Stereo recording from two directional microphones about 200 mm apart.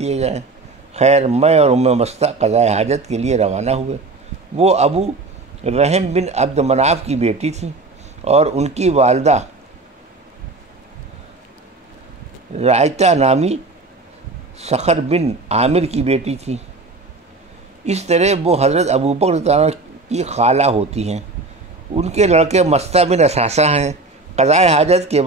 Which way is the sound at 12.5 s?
35° right (ahead or behind).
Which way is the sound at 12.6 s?
35° right (ahead or behind).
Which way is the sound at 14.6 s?
35° right (ahead or behind).